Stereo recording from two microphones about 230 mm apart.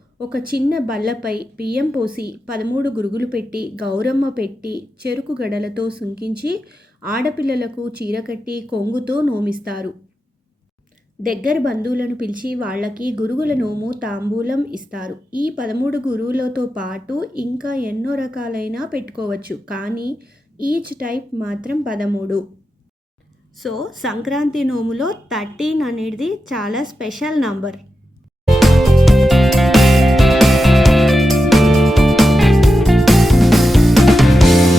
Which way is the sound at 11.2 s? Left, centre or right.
Right.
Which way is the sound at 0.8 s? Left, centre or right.
Centre.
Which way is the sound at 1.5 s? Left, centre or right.
Right.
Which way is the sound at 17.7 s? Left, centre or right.
Right.